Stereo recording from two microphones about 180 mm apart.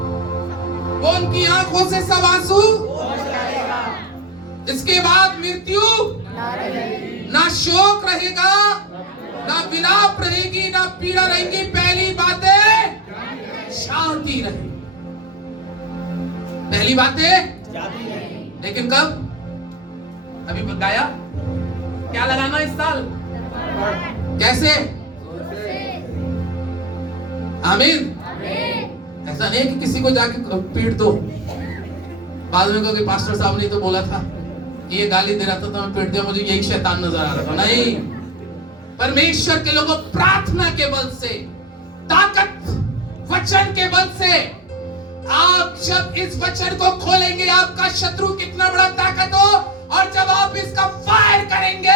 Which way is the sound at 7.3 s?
20° left (ahead or behind).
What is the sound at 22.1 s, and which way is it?
A man's voice, centre (ahead or behind).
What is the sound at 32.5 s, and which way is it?
A woman's voice, 20° left (ahead or behind).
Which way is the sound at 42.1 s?
25° left (ahead or behind).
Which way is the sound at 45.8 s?
20° left (ahead or behind).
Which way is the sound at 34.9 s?
20° left (ahead or behind).